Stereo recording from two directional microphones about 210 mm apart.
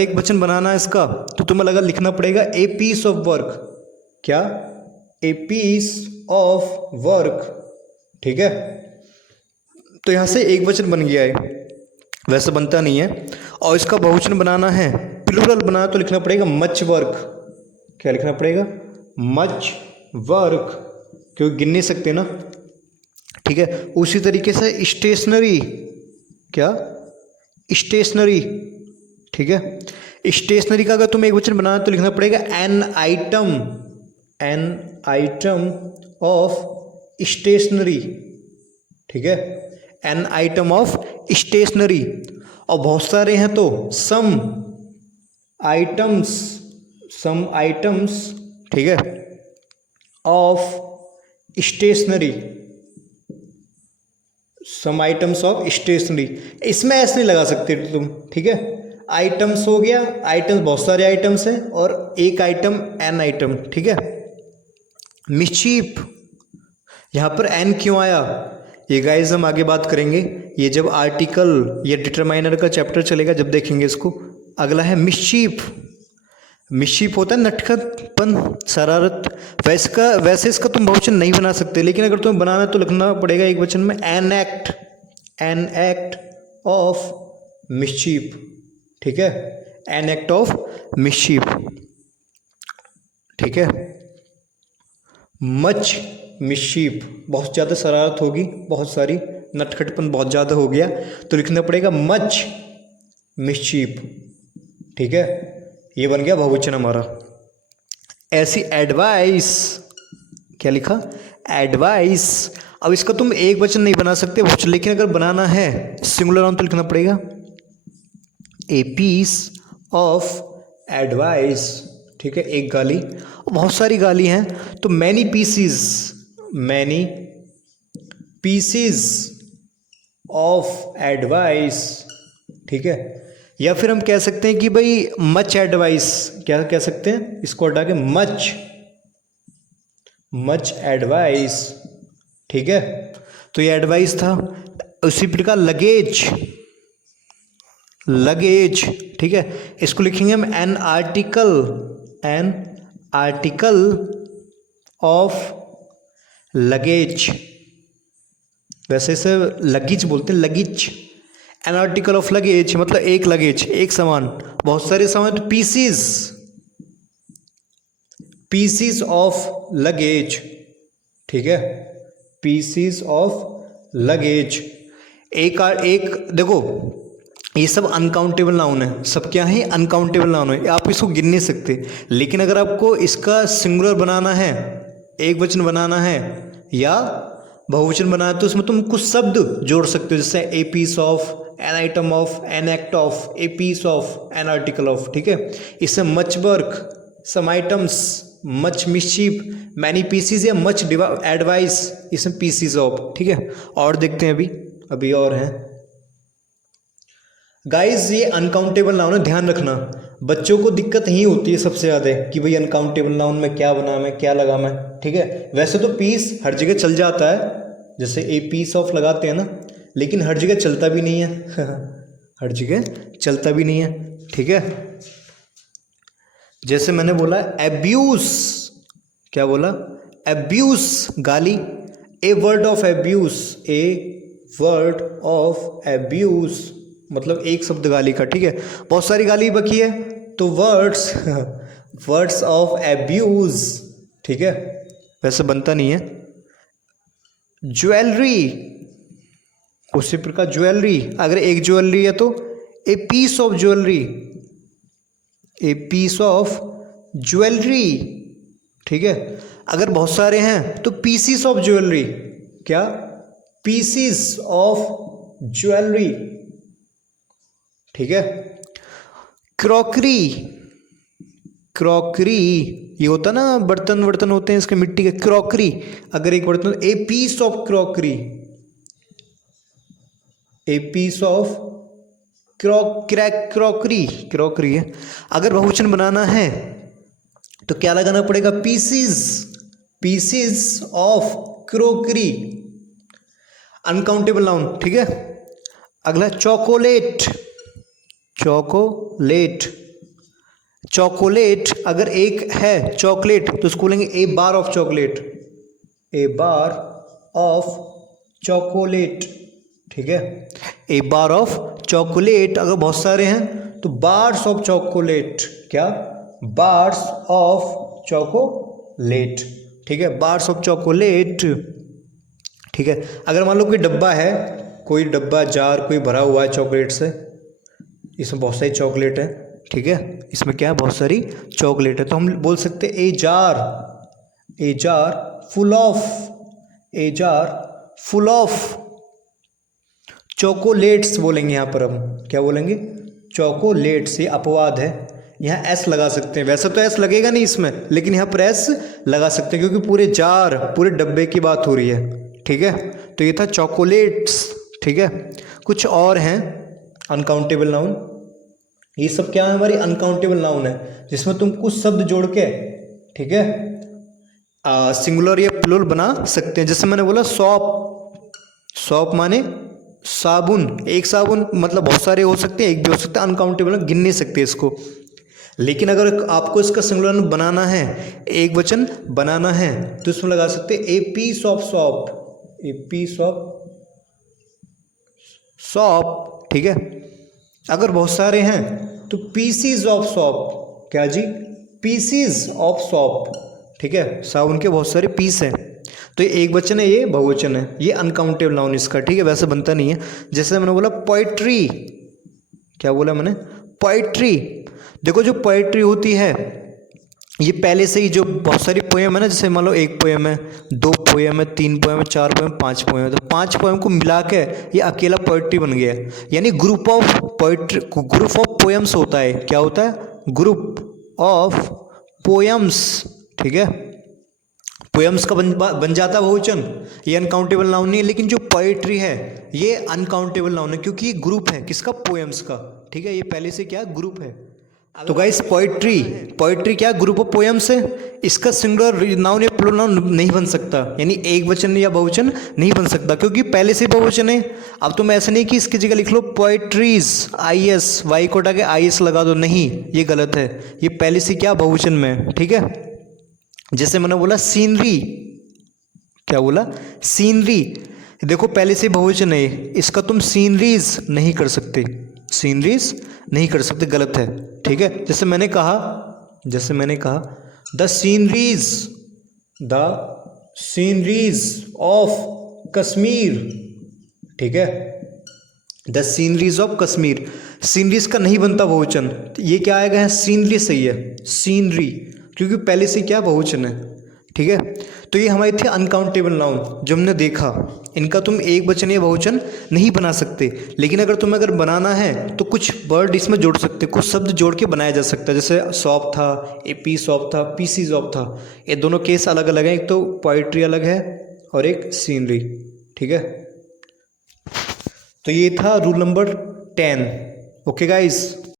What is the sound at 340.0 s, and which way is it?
A man's voice, 40° right (ahead or behind).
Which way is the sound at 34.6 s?
40° right (ahead or behind).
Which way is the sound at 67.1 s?
40° right (ahead or behind).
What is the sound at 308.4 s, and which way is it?
A man's voice, 40° right (ahead or behind).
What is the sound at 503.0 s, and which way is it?
A man's voice, 40° right (ahead or behind).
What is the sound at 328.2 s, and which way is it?
A man's voice, 40° right (ahead or behind).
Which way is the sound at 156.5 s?
40° right (ahead or behind).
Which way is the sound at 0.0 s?
45° right (ahead or behind).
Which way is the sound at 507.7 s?
40° right (ahead or behind).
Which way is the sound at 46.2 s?
40° right (ahead or behind).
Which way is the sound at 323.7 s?
40° right (ahead or behind).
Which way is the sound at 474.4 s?
40° right (ahead or behind).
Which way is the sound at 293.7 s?
40° right (ahead or behind).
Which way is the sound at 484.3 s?
45° right (ahead or behind).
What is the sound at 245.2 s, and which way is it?
Mantra, 40° right (ahead or behind).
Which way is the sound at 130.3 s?
40° right (ahead or behind).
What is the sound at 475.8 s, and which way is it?
A man's voice, 40° right (ahead or behind).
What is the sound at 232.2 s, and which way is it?
Mantra, 40° right (ahead or behind).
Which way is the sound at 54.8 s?
40° right (ahead or behind).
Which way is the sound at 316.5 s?
45° right (ahead or behind).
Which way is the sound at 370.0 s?
40° right (ahead or behind).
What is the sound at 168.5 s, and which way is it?
A man's voice, 45° right (ahead or behind).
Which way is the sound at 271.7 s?
45° right (ahead or behind).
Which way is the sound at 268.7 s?
45° right (ahead or behind).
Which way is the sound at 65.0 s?
40° right (ahead or behind).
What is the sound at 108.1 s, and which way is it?
Speech, 40° right (ahead or behind).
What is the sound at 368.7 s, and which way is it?
A man's voice, 45° right (ahead or behind).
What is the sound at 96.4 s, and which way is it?
Speech, 40° right (ahead or behind).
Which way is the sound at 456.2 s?
50° right (ahead or behind).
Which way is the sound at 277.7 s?
40° right (ahead or behind).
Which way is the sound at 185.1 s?
40° right (ahead or behind).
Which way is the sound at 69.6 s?
40° right (ahead or behind).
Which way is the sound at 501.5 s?
40° right (ahead or behind).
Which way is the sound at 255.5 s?
45° right (ahead or behind).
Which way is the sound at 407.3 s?
40° right (ahead or behind).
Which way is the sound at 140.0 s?
35° right (ahead or behind).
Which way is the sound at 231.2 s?
40° right (ahead or behind).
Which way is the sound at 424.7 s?
45° right (ahead or behind).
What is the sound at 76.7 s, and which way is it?
Speech, 40° right (ahead or behind).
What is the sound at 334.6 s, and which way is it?
A man's voice, 40° right (ahead or behind).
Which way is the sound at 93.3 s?
45° right (ahead or behind).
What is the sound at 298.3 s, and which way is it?
A man's voice, 45° right (ahead or behind).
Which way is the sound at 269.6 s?
45° right (ahead or behind).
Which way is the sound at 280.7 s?
40° right (ahead or behind).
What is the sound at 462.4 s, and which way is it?
A man's voice, 50° right (ahead or behind).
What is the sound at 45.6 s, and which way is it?
A man's voice, 40° right (ahead or behind).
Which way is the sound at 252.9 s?
40° right (ahead or behind).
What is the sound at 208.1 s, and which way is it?
A man's voice, 40° right (ahead or behind).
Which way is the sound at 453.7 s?
45° right (ahead or behind).